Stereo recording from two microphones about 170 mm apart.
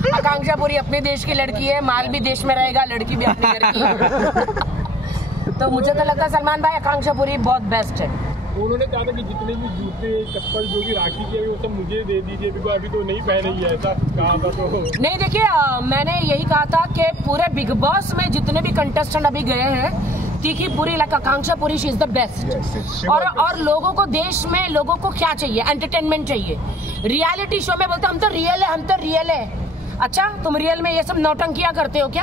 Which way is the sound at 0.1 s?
10° right (ahead or behind).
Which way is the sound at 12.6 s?
90° right.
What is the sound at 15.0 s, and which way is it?
Speech, 15° right (ahead or behind).